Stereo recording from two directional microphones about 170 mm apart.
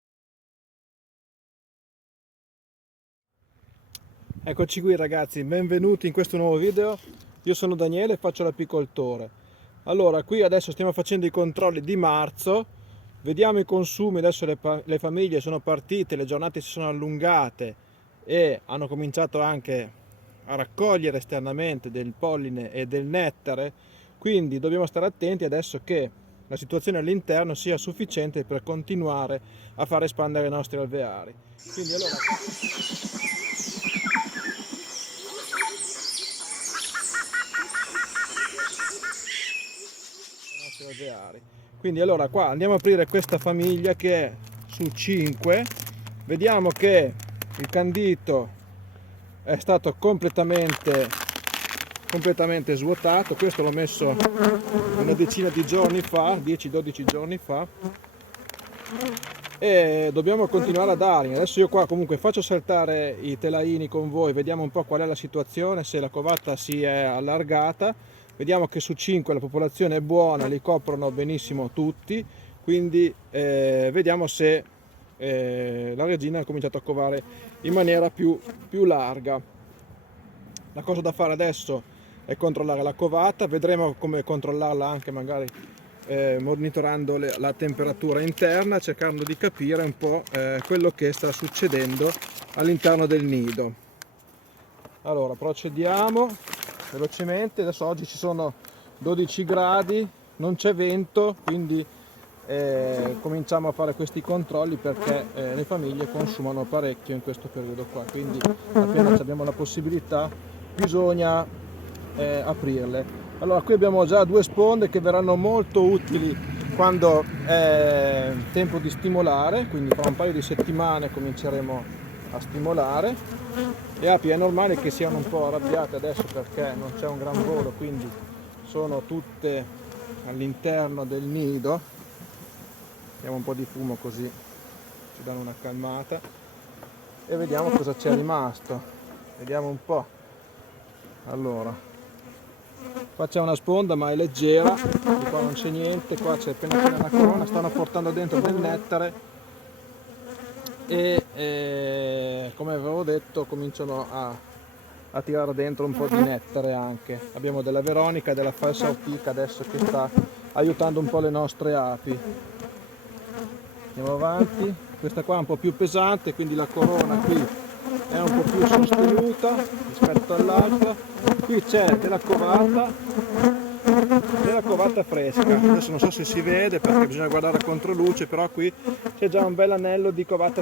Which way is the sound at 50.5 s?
5° right (ahead or behind).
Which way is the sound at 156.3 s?
35° right (ahead or behind).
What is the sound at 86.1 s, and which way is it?
Speech, 55° right (ahead or behind).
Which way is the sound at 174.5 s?
50° right (ahead or behind).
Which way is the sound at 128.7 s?
30° right (ahead or behind).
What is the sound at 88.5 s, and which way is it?
Speech, 85° right.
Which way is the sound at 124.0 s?
45° right (ahead or behind).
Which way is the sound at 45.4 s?
15° right (ahead or behind).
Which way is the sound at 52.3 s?
55° right (ahead or behind).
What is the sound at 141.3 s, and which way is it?
Speech, 20° right (ahead or behind).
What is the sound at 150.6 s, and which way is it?
Insect, 30° right (ahead or behind).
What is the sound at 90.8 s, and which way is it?
Speech, 80° right.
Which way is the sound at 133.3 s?
10° right (ahead or behind).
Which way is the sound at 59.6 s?
40° right (ahead or behind).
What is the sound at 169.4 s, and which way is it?
Speech, 35° right (ahead or behind).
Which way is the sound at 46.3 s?
50° right (ahead or behind).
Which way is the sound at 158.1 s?
45° right (ahead or behind).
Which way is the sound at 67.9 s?
45° right (ahead or behind).